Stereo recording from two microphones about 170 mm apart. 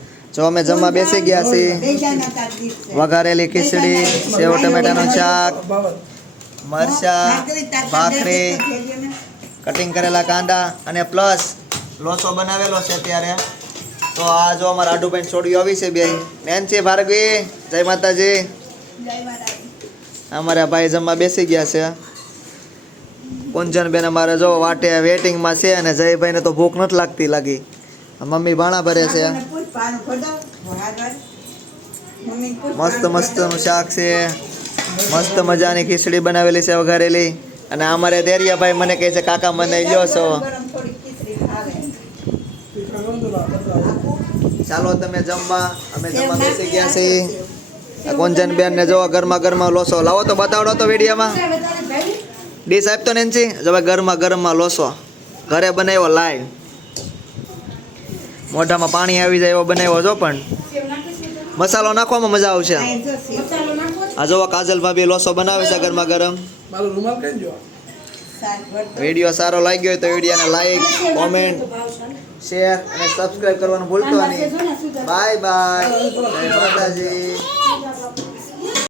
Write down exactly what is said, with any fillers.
જો અમે જમવા બેસી ગયા છીએ. વઘારેલી ખીચડી, સેવ ટમેટાનું શાક, મરચા, ભાખરી, કટિંગ કરેલા કાંદા અને પ્લસ લોચો બનાવેલો છે અત્યારે. તો આ જો અમારા આડુભાઈ છોડ્યું આવી છે બે નેન્સી ભાર્ગવી. જય માતાજી. અમારા ભાઈ જમવા બેસી ગયા છે. કુંજનબેન અમારે જો વાટે વેટિંગમાં છે અને જયભાઈને તો ભૂખ નથી લાગતી લાગી. મમ્મી ભાણા ભરે છે. મસ્ત મસ્તનું શાક છે, મસ્ત મજાની ખીચડી બનાવેલી છે વઘારેલી. અને અમારે દેરિયાભાઈ મને કહે છે કાકા મને લ્યો છો. ચાલો તમે જમવા. અમે જમવા બેસી ગયા છીએ. કુંજનબેન ને જો ગરમા ગરમા લોસો લાવો તો બતાવડો તો વિડીયોમાં. ડીશ સાહેબ તો નેન્સી જો ગરમા ગરમમાં લોસો ઘરે બનાવ્યો લાઈવ. મોઢામાં પાણી આવી જાય એવો બનાવ્યો છો. પણ મસાલો નાખવામાં મજા આવશે. આ જો કાજલ ભાભી લોસો બનાવે છે ગરમા ગરમ. વિડીયો સારો લાગ્યો હોય તો વિડીયોને લાઈક, કોમેન્ટ, શેર અને સબસ્ક્રાઇબ કરવાનું ભૂલતો નહીં. Bye bye. જય માતાજી.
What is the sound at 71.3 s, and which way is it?
A child's voice, 40° left (ahead or behind).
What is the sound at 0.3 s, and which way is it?
Speech, 5° left (ahead or behind).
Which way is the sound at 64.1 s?
35° left (ahead or behind).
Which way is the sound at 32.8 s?
15° left (ahead or behind).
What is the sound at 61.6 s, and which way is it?
Speech, centre (ahead or behind).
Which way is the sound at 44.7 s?
Centre (ahead or behind).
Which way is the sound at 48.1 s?
5° left (ahead or behind).